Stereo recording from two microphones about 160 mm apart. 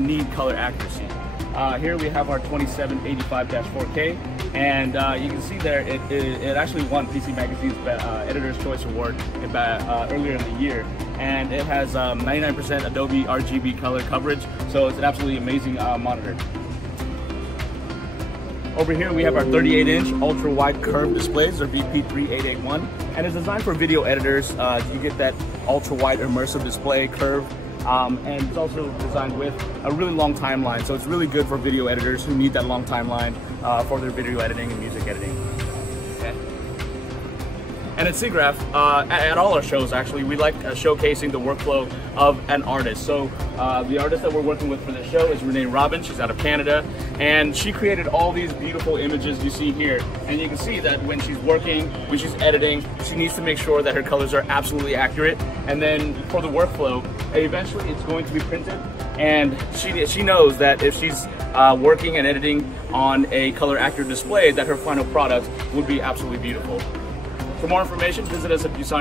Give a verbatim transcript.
need color accuracy. Uh, here we have our twenty-seven eighty-five dash four K, and uh, you can see there it, it, it actually won P C Magazine's uh, Editor's Choice Award about, uh, earlier in the year, and it has ninety-nine percent um, Adobe R G B color coverage, so it's an absolutely amazing uh, monitor. Over here we have our thirty-eight inch ultra-wide curved displays, or V P three eight eight one, and it's designed for video editors. Uh, you get that ultra-wide immersive display curve. Um, and it's also designed with a really long timeline, so it's really good for video editors who need that long timeline uh, for their video editing and music editing. Okay. And at SIGGRAPH, uh, at, at all our shows actually, we like uh, showcasing the workflow of an artist. So uh, the artist that we're working with for this show is Renee Robbins. She's out of Canada, and she created all these beautiful images you see here. And you can see that when she's working, when she's editing, she needs to make sure that her colors are absolutely accurate. And then for the workflow, eventually it's going to be printed, and she she knows that if she's uh, working and editing on a color accurate display, that her final product would be absolutely beautiful. For more information, visit us at Busan.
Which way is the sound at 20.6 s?
20° left (ahead or behind).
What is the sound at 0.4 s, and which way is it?
Speech, 10° right (ahead or behind).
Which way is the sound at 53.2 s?
5° left (ahead or behind).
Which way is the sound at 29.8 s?
10° left (ahead or behind).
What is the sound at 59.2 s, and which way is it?
Speech, 5° left (ahead or behind).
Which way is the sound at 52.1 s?
30° left (ahead or behind).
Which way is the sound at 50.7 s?
75° left (ahead or behind).